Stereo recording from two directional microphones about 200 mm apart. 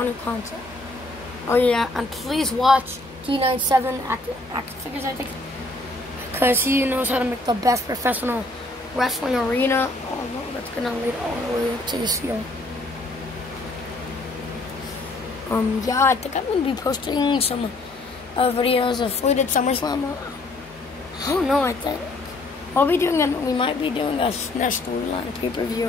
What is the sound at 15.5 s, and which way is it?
A woman's voice, 15° left (ahead or behind).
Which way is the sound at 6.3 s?
10° right (ahead or behind).